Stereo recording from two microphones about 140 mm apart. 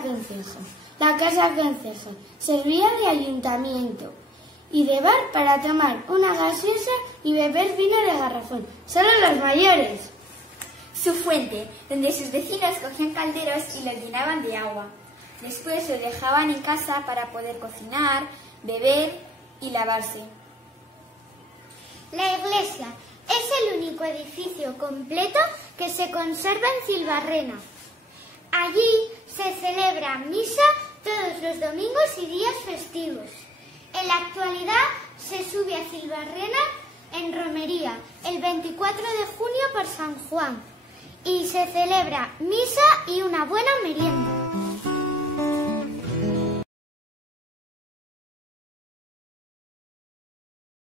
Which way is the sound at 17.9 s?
25° right (ahead or behind).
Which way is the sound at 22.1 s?
Centre (ahead or behind).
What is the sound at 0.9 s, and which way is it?
A child's voice, 35° right (ahead or behind).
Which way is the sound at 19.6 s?
25° right (ahead or behind).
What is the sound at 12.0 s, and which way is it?
A woman's voice, 20° right (ahead or behind).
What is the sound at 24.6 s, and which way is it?
A woman's voice, 10° right (ahead or behind).